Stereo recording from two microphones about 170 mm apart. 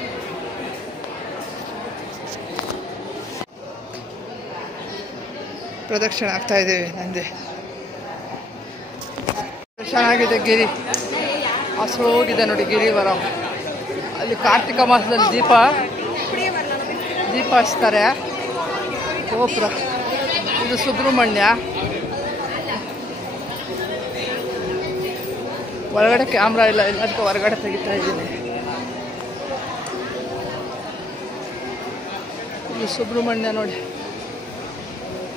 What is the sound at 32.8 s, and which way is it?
Speech, 5° left (ahead or behind).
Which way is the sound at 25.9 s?
Centre (ahead or behind).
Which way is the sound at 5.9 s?
25° right (ahead or behind).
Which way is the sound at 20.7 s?
Centre (ahead or behind).